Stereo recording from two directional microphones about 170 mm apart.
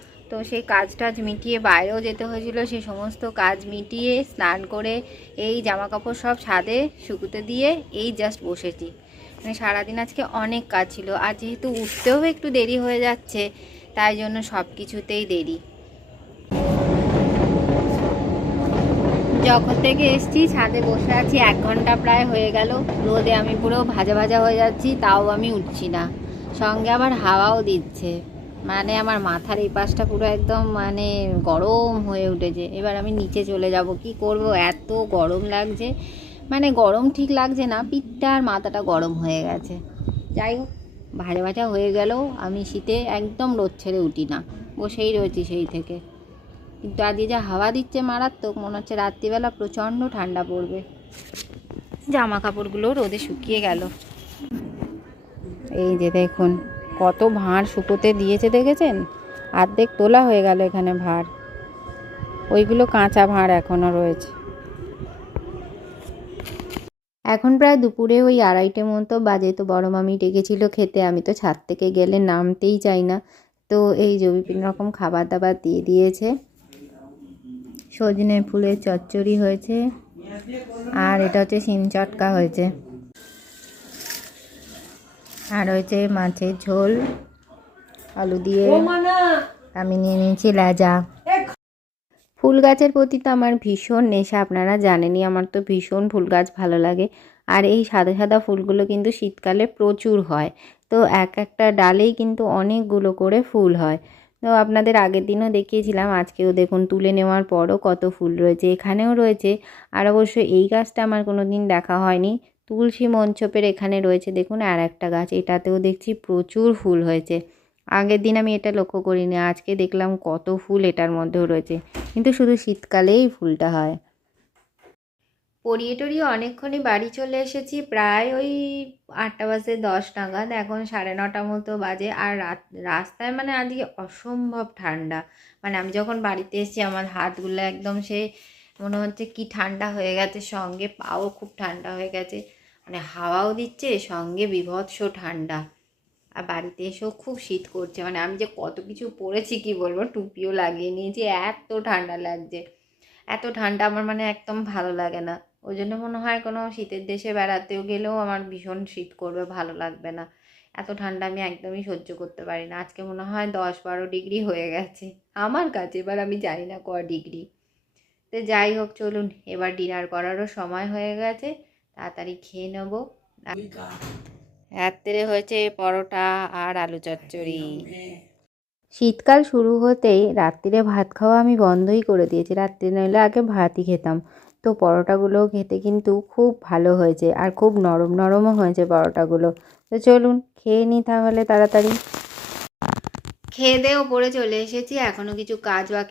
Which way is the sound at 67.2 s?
20° left (ahead or behind).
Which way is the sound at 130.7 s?
Centre (ahead or behind).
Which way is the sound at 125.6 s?
Centre (ahead or behind).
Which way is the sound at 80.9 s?
15° left (ahead or behind).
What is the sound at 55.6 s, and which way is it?
A woman's voice, 5° right (ahead or behind).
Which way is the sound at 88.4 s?
10° left (ahead or behind).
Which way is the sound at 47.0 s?
10° right (ahead or behind).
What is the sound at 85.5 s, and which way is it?
Speech, 5° left (ahead or behind).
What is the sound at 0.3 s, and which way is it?
A woman's voice, 10° right (ahead or behind).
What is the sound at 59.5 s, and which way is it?
A woman's voice, 10° right (ahead or behind).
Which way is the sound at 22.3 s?
40° right (ahead or behind).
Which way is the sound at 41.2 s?
5° right (ahead or behind).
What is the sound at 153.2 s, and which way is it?
A woman's voice, centre (ahead or behind).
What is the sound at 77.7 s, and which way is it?
Speech, 15° left (ahead or behind).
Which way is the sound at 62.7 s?
5° right (ahead or behind).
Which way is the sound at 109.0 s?
10° left (ahead or behind).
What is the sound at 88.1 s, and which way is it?
A woman's voice, 25° left (ahead or behind).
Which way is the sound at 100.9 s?
15° left (ahead or behind).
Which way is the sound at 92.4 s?
20° left (ahead or behind).